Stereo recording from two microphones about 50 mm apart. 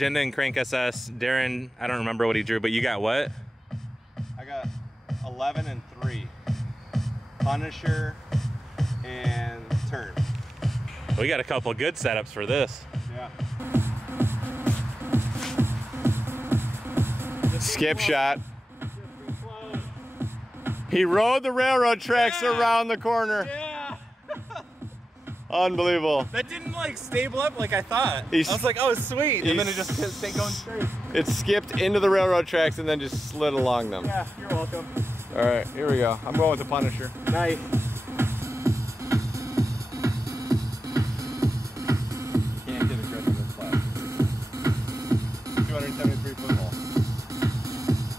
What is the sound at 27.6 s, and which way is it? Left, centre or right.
Speech, right.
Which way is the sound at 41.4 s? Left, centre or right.
Right.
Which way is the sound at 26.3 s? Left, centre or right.
Centre.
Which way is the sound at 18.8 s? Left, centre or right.
Right.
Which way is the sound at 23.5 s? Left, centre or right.
Centre.